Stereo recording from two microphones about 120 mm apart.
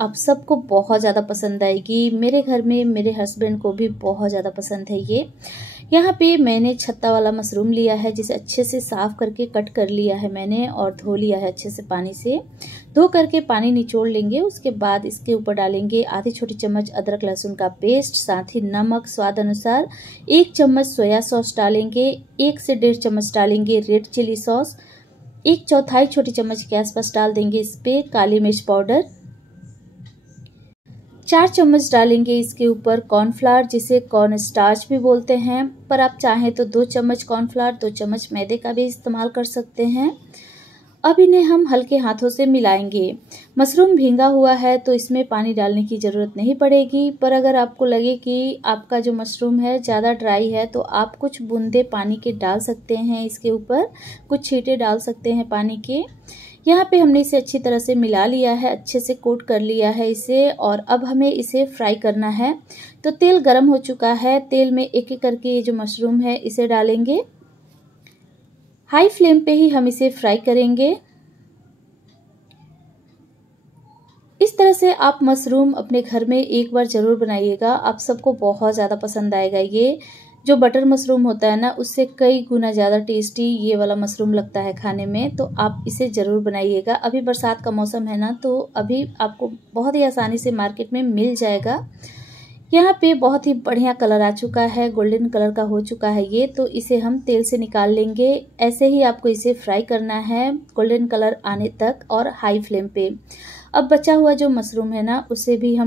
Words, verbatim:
आप सबको बहुत ज़्यादा पसंद आएगी। मेरे घर में मेरे हस्बैंड को भी बहुत ज़्यादा पसंद है ये। यहाँ पे मैंने छत्ता वाला मशरूम लिया है, जिसे अच्छे से साफ करके कट कर लिया है मैंने और धो लिया है अच्छे से पानी से। धो करके पानी निचोड़ लेंगे। उसके बाद इसके ऊपर डालेंगे आधी छोटी चम्मच अदरक लहसुन का पेस्ट, साथ ही नमक स्वाद अनुसार, एक चम्मच सोया सॉस डालेंगे, एक से डेढ़ चम्मच डालेंगे रेड चिली सॉस, एक चौथाई छोटी चम्मच के आसपास डाल देंगे इस पे काली मिर्च पाउडर, चार चम्मच डालेंगे इसके ऊपर कॉर्नफ्लावर, जिसे कॉर्न स्टार्च भी बोलते हैं, पर आप चाहें तो दो चम्मच कॉर्नफ्लावर, दो चम्मच मैदे का भी इस्तेमाल कर सकते हैं। अब इन्हें हम हल्के हाथों से मिलाएंगे। मशरूम भींगा हुआ है तो इसमें पानी डालने की ज़रूरत नहीं पड़ेगी, पर अगर आपको लगे कि आपका जो मशरूम है ज़्यादा ड्राई है तो आप कुछ बूंदे पानी के डाल सकते हैं, इसके ऊपर कुछ छींटे डाल सकते हैं पानी के। यहाँ पे हमने इसे अच्छी तरह से मिला लिया है, अच्छे से कोट कर लिया है इसे, और अब हमें इसे फ्राई करना है। तो तेल गरम हो चुका है, तेल में एक एक करके ये जो मशरूम है इसे डालेंगे। हाई फ्लेम पे ही हम इसे फ्राई करेंगे। इस तरह से आप मशरूम अपने घर में एक बार जरूर बनाइएगा, आप सबको बहुत ज़्यादा पसंद आएगा। ये जो बटर मशरूम होता है ना, उससे कई गुना ज़्यादा टेस्टी ये वाला मशरूम लगता है खाने में, तो आप इसे ज़रूर बनाइएगा। अभी बरसात का मौसम है ना, तो अभी आपको बहुत ही आसानी से मार्केट में मिल जाएगा। यहाँ पे बहुत ही बढ़िया कलर आ चुका है, गोल्डन कलर का हो चुका है ये, तो इसे हम तेल से निकाल लेंगे। ऐसे ही आपको इसे फ्राई करना है गोल्डन कलर आने तक और हाई फ्लेम पे। अब बचा हुआ जो मशरूम है ना, उसे भी हम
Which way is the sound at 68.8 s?
20° right (ahead or behind).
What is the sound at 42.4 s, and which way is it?
A woman's voice, 25° right (ahead or behind).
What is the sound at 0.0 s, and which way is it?
A woman's voice, 20° right (ahead or behind).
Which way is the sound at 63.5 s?
20° right (ahead or behind).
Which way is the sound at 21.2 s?
15° right (ahead or behind).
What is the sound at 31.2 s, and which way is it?
A woman's voice, 15° right (ahead or behind).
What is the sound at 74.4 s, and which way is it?
A woman's voice, 20° right (ahead or behind).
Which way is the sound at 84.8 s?
20° right (ahead or behind).